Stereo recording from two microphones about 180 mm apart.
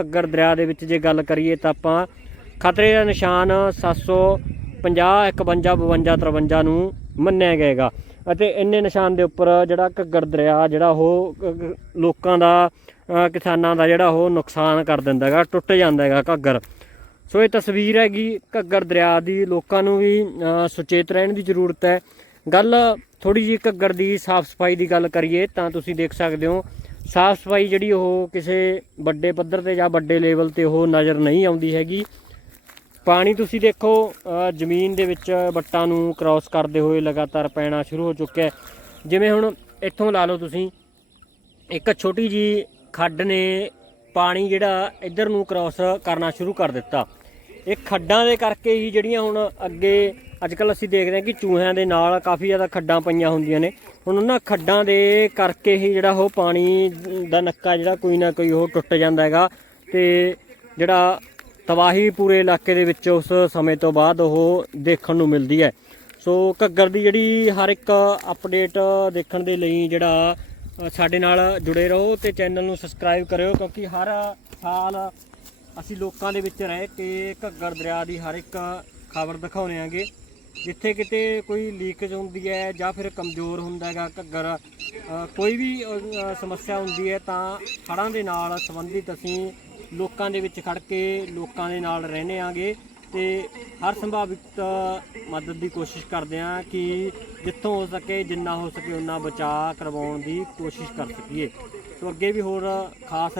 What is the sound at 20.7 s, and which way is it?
Speech, 25° left (ahead or behind).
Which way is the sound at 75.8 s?
10° left (ahead or behind).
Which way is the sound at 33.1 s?
15° left (ahead or behind).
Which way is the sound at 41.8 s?
Centre (ahead or behind).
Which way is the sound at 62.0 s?
15° left (ahead or behind).